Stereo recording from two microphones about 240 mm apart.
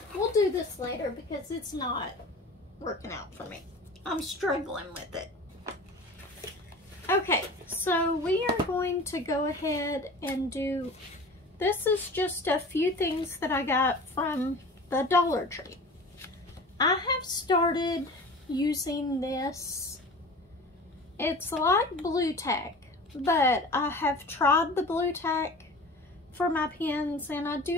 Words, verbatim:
We'll do this later because it's not working out for me. I'm struggling with it. Okay, so we are going to go ahead and do, this is just a few things that I got from the Dollar Tree. I have started using this. It's like Blue Tack, but I have tried the Blue Tack for my pens, and I do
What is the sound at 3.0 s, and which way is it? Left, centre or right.
Speech, centre.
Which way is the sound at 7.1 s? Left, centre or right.
Centre.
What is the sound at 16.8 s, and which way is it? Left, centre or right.
A woman's voice, centre.